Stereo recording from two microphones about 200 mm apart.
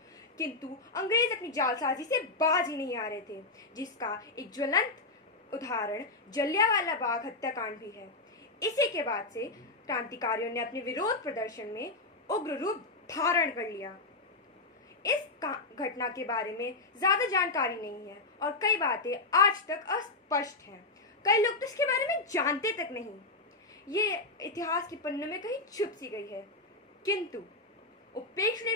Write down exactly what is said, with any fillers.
किंतु अंग्रेज अपनी जालसाजी से बाज ही नहीं आ रहे थे, जिसका एक ज्वलंत उदाहरण जलियांवाला बाग हत्याकांड भी है। इसी के बाद से क्रांतिकारियों ने अपने विरोध प्रदर्शन में उग्र रूप धारण कर लिया। इस घटना के बारे में ज्यादा जानकारी नहीं है और कई बातें आज तक अस्पष्ट हैं। कई लोग तो इसके बारे में जानते तक नहीं। ये इतिहास के पन्नों में कहीं छुप सी गई है, किंतु उपेक्षा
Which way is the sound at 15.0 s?
15° left (ahead or behind).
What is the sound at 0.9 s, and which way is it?
A woman's voice, 15° left (ahead or behind).